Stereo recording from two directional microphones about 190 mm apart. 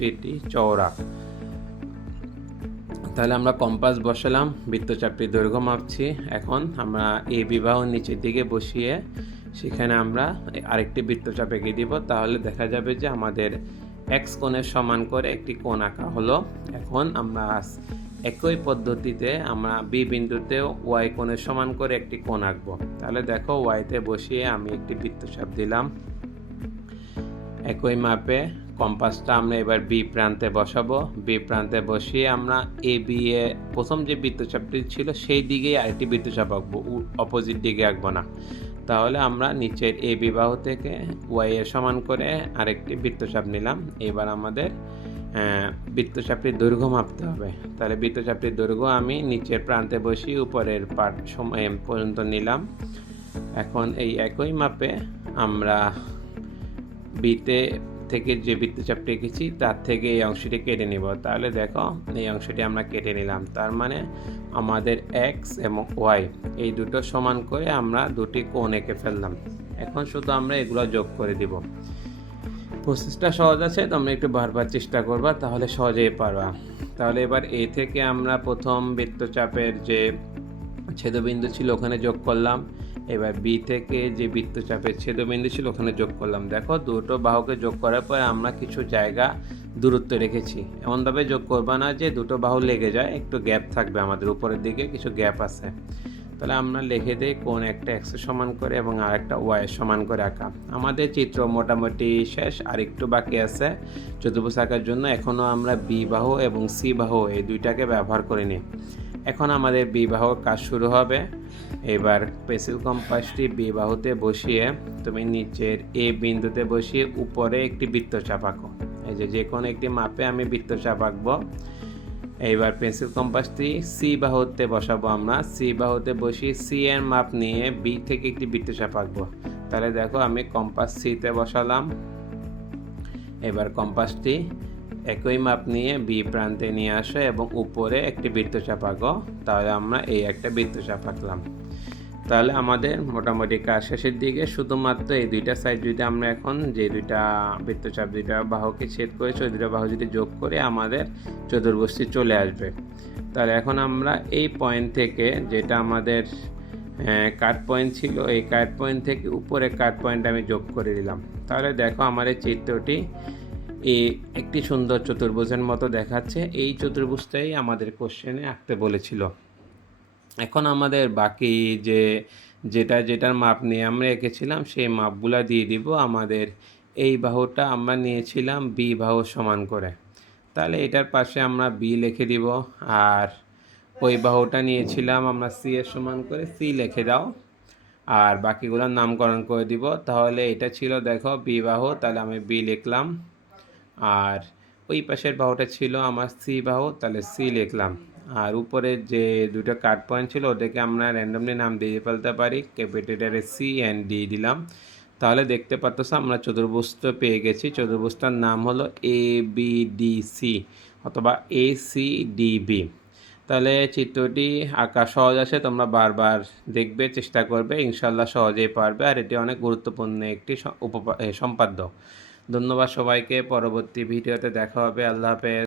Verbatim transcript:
পেটি চওড়া। তাহলে আমরা কম্পাস বসালাম, বৃত্তচাপটির দৈর্ঘ্য মাপছি। এখন আমরা এই বিবাহ নিচের দিকে বসিয়ে সেখানে আমরা আরেকটি বৃত্তচাপ এঁকে দিব। তাহলে দেখা যাবে যে আমাদের এক্স কোণের সমান করে একটি কোণ আঁকা হলো। এখন আমরা একই পদ্ধতিতে আমরা বি বিন্দুতেও ওয়াই কোণের সমান করে একটি কোণ আঁকবো। তাহলে দেখো, ওয়াইতে বসিয়ে আমি একটি বৃত্তচাপ দিলাম। একই মাপে কম্পাসটা আমরা এবার বি প্রান্তে বসাবো। বি প্রান্তে বসিয়ে আমরা এ বি এ প্রথম যে বৃত্তচাপটি ছিল সেই দিকেই আরেকটি বৃত্তচাপ আঁকবো, অপোজিট দিকে আঁকবো না। তাহলে আমরা নিচের এ বিবাহ থেকে ওয়াই এর সমান করে আরেকটি বৃত্তচাপ নিলাম। এবার আমাদের বৃত্তচাপটির দৈর্ঘ্য মাপতে হবে। তাহলে বৃত্তচাপটির দৈর্ঘ্য আমি নিচের প্রান্তে বসিয়ে উপরের পার্ট সময় পর্যন্ত নিলাম। এখন এই একই মাপে আমরা বিতে থেকে যে বৃত্তচাপটি এঁকেছি তার থেকে এই অংশটি কেটে নিব। তাহলে দেখো, এই অংশটি আমরা কেটে নিলাম। তার মানে আমাদের এক্স এবং ওয়াই এই দুটো সমান করে আমরা দুটি কোণ এঁকে ফেললাম। এখন শুধু আমরা এগুলো যোগ করে দিব। প্রসেসটা সহজ আছে, তোমরা একটু বারবার চেষ্টা করবা, তাহলে সহজেই পারবা। তাহলে এবার এ থেকে আমরা প্রথম বৃত্তচাপের যে ছেদবিন্দু ছিল ওখানে যোগ করলাম। এবার বি থেকে যে বৃত্তচাপের ছেদবিন্দু ছিল ওখানে যোগ করলাম। দেখো, দুটো বাহুকে যোগ করার পরে আমরা কিছু জায়গা দূরত্ব রেখেছি। এমনভাবে যোগ করবা না যে দুটো বাহু লেগে যায়, একটু গ্যাপ থাকবে, আমাদের উপরের দিকে কিছু গ্যাপ আছে। তাহলে আমরা লিখে দিই কোণ একটা এক্সের সমান করে এবং আর একটা ওয়াইয়ের সমান করে আঁকা। আমাদের চিত্র মোটামুটি শেষ, আর একটু বাকি আছে চতুর্ভুজ আঁকার জন্য। এখনও আমরা বি বাহু এবং সি বাহু এই দুইটাকে ব্যবহার করিনি। এখন আমাদের বি বাহুর কাজ শুরু হবে। এবার পেন্সিল কম্পাসটি বি বাহুতে বসিয়ে তুমি নিচের এ বিন্দুতে বসিয়ে উপরে একটি বৃত্তচাপ আঁকো। এই যে যে কোনো একটি মাপে আমি বৃত্তচাপ আঁকবো। এইবার পেন্সিল কম্পাসটি সি বাহুতে বসাবো আমরা। সি বাহুতে বসিয়ে সি এর মাপ নিয়ে বি থেকে একটি বৃত্তচাপ আঁকবো। তাহলে দেখো, আমি কম্পাস সিতে বসালাম। এবার কম্পাসটি একই মাপ নিয়ে বি প্রান্তে নিয়ে আসো এবং উপরে একটি বৃত্তচাপ আঁকো। তাহলে আমরা এই একটা বৃত্তচাপ আঁকলাম। তাহলে আমাদের মোটামুটি কাজ শেষের দিকে। শুধুমাত্র এই দুইটা সাইড যদি আমরা এখন যে দুইটা বৃত্তচাপ দুইটা বাহুকে ছেদ করেছি ওই দুইটা বাহু যদি যোগ করে আমাদের চতুর্ভুজটি চলে আসবে। তাহলে এখন আমরা এই পয়েন্ট থেকে, যেটা আমাদের কাট পয়েন্ট ছিল, এই কাট পয়েন্ট থেকে উপরে কাট পয়েন্ট আমি যোগ করে দিলাম। তাহলে দেখো, আমাদের চিত্রটি এই একটি সুন্দর চতুর্ভুজের মতো দেখাচ্ছে। এই চতুর্ভুজটাই আমাদের কোশ্চেনে আঁকতে বলেছিল। এখন আমাদের বাকি যে যেটা যেটার মাপ নিয়ে আমরা এঁকেছিলাম সেই মাপগুলা দিয়ে দিব। আমাদের এই বাহুটা আমরা নিয়েছিলাম বি বাহু সমান করে। তাহলে এটার পাশে আমরা বি লিখে দিব, আর ওই বাহুটা নিয়েছিলাম আমরা সি এর সমান করে, সি লিখে দাও, আর বাকিগুলোর নামকরণ করে দিব। তাহলে এটা ছিল দেখো বি বাহু, তাহলে আমি বি লিখলাম। আর ওই পাশের বাহুটা ছিল আমার সি বাহু, তাহলে সি লিখলাম। আর উপরে যে দুটো কাট পয়েন্ট ছিল ওটাকে আমরা র্যান্ডমলি নাম দিয়ে ফেলতে পারি, ক্যাপিটালের সি অ্যান্ড ডি দিলাম। তাহলে দেখতে পাচ্ছ আমরা চতুর্ভুজটা পেয়ে গেছি। চতুর্ভুজটার নাম হলো এ বি ডি সি অথবা এ সি ডি বি। তাহলে চিত্রটি আঁকা সহজ আছে, তোমরা বারবার দেখবে, চেষ্টা করবে, ইনশাল্লাহ সহজেই পারবে। আর এটি অনেক গুরুত্বপূর্ণ একটি সম্পাদ্য। ধন্যবাদ সবাইকে। পরবর্তী ভিডিওতে দেখা হবে। আল্লাহ হাফেজ।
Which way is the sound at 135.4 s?
30° right (ahead or behind).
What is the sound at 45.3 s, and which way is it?
Speech, 35° right (ahead or behind).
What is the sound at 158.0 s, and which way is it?
Speech, 25° right (ahead or behind).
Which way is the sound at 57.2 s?
35° right (ahead or behind).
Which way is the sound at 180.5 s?
35° right (ahead or behind).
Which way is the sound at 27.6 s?
35° right (ahead or behind).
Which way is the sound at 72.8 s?
30° right (ahead or behind).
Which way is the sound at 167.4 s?
45° right (ahead or behind).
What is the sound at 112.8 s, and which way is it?
Speech, 30° right (ahead or behind).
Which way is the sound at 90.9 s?
30° right (ahead or behind).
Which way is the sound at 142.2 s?
25° right (ahead or behind).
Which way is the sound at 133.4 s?
30° right (ahead or behind).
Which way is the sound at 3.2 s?
30° right (ahead or behind).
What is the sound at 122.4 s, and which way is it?
Speech, 30° right (ahead or behind).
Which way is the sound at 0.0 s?
30° right (ahead or behind).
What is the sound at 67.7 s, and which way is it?
Speech, 30° right (ahead or behind).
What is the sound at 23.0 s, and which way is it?
Speech, 30° right (ahead or behind).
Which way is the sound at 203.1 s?
35° right (ahead or behind).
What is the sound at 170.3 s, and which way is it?
Speech, 40° right (ahead or behind).